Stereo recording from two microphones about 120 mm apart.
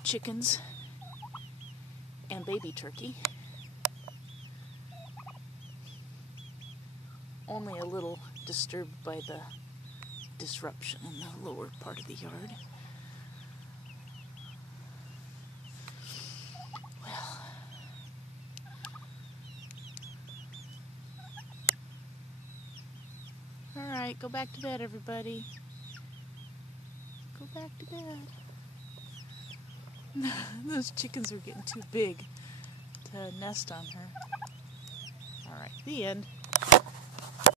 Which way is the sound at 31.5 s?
15° left (ahead or behind).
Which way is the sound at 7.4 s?
20° left (ahead or behind).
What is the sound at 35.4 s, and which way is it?
Chicken, 30° left (ahead or behind).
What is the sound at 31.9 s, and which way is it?
Speech, 25° left (ahead or behind).